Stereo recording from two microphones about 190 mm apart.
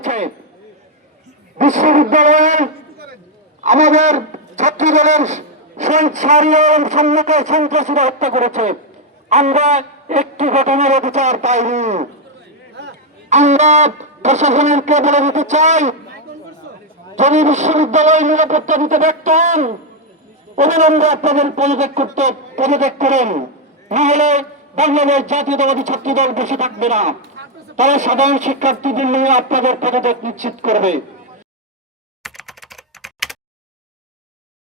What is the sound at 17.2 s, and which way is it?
A man's voice, 35° right (ahead or behind).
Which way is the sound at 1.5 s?
40° right (ahead or behind).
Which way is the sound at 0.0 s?
40° right (ahead or behind).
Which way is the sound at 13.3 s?
35° right (ahead or behind).